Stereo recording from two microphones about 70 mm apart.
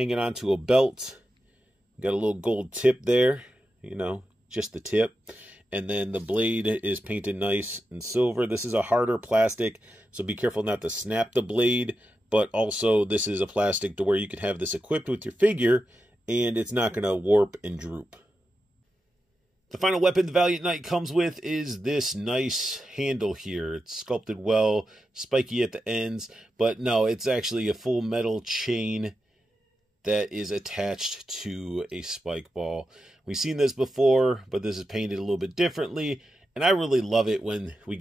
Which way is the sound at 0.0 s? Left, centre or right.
Centre.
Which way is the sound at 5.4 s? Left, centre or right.
Right.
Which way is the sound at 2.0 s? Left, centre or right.
Centre.